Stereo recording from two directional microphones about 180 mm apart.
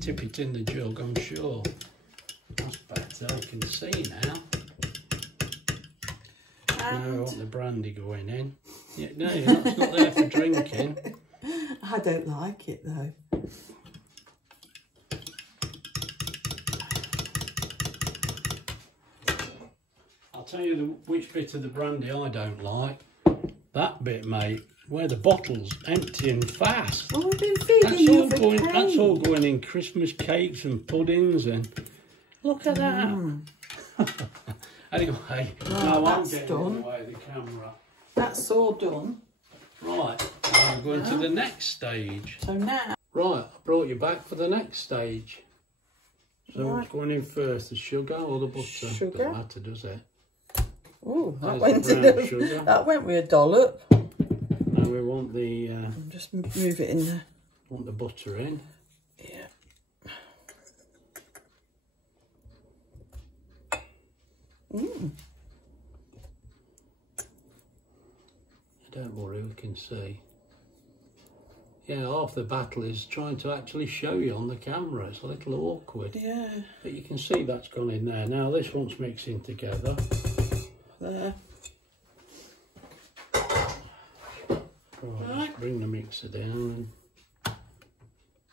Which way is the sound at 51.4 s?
35° right (ahead or behind).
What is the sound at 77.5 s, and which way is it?
Speech, 50° right (ahead or behind).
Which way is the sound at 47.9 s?
40° right (ahead or behind).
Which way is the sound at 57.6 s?
55° right (ahead or behind).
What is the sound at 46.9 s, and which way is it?
Speech, 60° right (ahead or behind).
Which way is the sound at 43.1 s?
45° right (ahead or behind).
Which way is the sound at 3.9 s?
Centre (ahead or behind).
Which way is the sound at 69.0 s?
40° right (ahead or behind).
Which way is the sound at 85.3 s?
50° right (ahead or behind).